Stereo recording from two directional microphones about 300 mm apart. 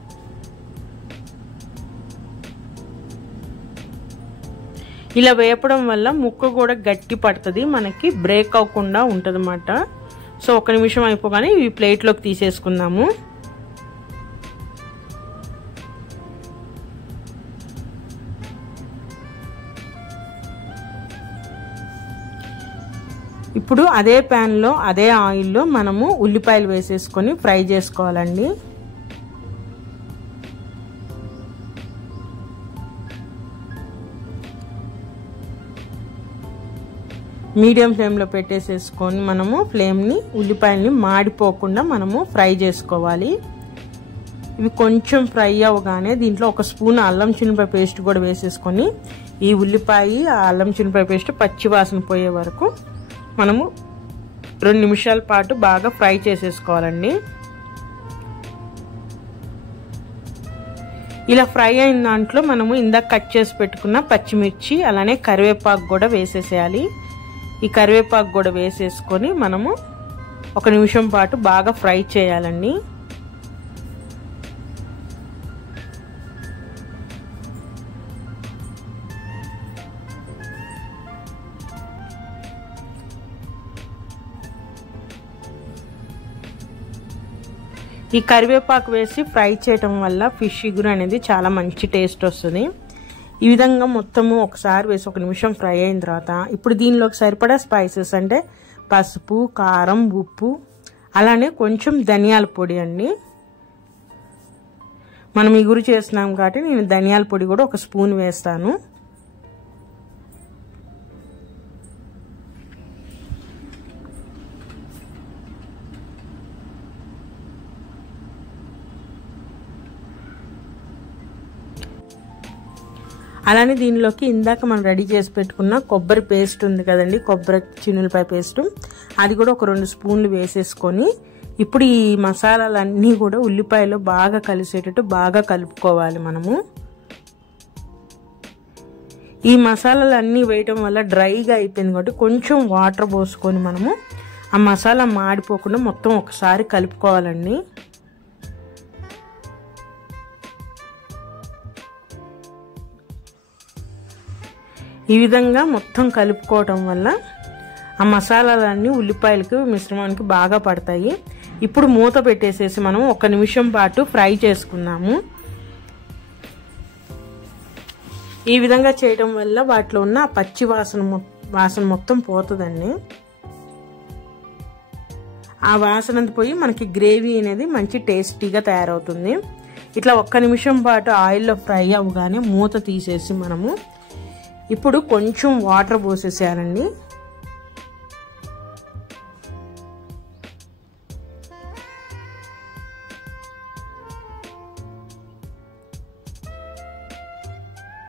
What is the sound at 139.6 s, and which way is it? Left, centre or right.
A woman's voice, left.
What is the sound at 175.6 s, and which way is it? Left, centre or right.
Speech, left.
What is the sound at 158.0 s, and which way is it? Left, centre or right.
Speech, left.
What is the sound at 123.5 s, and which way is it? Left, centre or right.
Speech, centre.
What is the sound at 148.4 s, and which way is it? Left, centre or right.
Music, centre.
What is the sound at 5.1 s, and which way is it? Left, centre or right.
A woman's voice, centre.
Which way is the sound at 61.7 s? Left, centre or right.
Centre.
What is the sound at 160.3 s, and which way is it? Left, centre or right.
Speech, left.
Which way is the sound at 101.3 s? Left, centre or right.
Centre.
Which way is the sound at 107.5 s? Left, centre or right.
Left.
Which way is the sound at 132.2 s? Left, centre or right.
Left.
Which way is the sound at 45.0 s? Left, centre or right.
Left.